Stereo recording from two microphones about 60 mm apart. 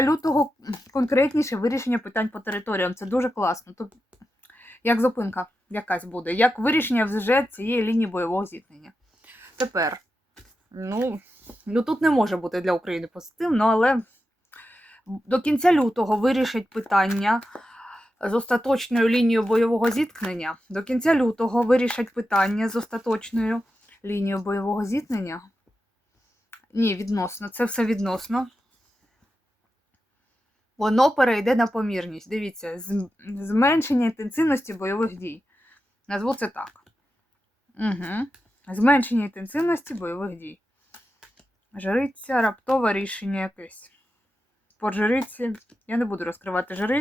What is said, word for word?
Лютого конкретніше вирішення питань по територіям. Це дуже класно. Тут як зупинка якась буде. Як вирішення вже цієї лінії бойового зіткнення. Тепер, ну, ну тут не може бути для України позитивно, але до кінця лютого вирішить питання з остаточною лінією бойового зіткнення. До кінця лютого вирішать питання з остаточною лінією бойового зіткнення. Ні, відносно. Це все відносно. Воно перейде на помірність. Дивіться, зменшення інтенсивності бойових дій. Назву це так. Угу. Зменшення інтенсивності бойових дій. Жриця, раптове рішення якесь. По жриці, я не буду розкривати жрицю.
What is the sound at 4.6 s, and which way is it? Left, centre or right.
Speech, left.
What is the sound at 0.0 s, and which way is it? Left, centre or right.
Speech, left.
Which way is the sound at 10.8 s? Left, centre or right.
Right.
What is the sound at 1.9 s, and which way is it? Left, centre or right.
Speech, left.